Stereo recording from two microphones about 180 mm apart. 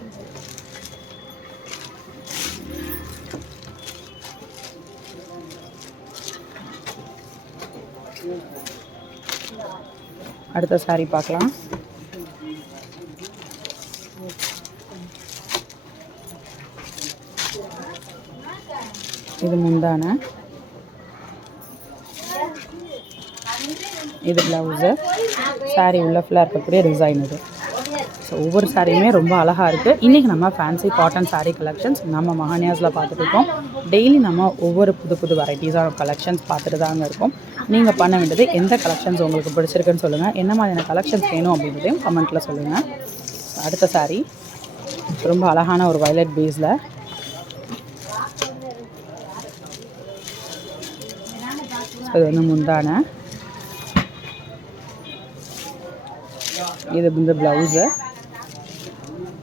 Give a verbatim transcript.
அடுத்த சாரி பார்க்கலாம். இது முந்தான, இது ப்ளவுஸு. சாரீ உள்ள ஃபுல்லாக இருக்கக்கூடிய டிசைன் இது. ஸோ ஒவ்வொரு சாரியுமே ரொம்ப அழகாக இருக்குது. இன்றைக்கி நம்ம ஃபேன்சி காட்டன் சாரீ கலெக்ஷன்ஸ் நம்ம மஹானியாஸில் பார்த்துட்டு இருக்கோம். டெய்லி நம்ம ஒவ்வொரு புது புது வெரைட்டிஸான கலெக்ஷன்ஸ் பார்த்துட்டு தாங்க இருக்கோம். நீங்கள் பண்ண வேண்டியது எந்த கலெக்ஷன்ஸ் உங்களுக்கு பிடிச்சிருக்குன்னு சொல்லுங்கள், என்ன மாதிரியான கலெக்ஷன்ஸ் வேணும் அப்படின்றதையும் கமெண்ட்டில் சொல்லுங்கள். அடுத்த சாரீ ரொம்ப அழகான ஒரு வயலட் பேஸில் இது வந்து முந்தான, இது வந்து ப்ளவுஸு.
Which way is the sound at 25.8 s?
15° left (ahead or behind).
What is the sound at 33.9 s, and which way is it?
A woman's voice, 15° left (ahead or behind).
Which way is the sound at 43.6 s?
10° left (ahead or behind).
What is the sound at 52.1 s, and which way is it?
Speech, 10° left (ahead or behind).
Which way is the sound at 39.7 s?
15° left (ahead or behind).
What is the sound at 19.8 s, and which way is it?
A woman's voice, 15° left (ahead or behind).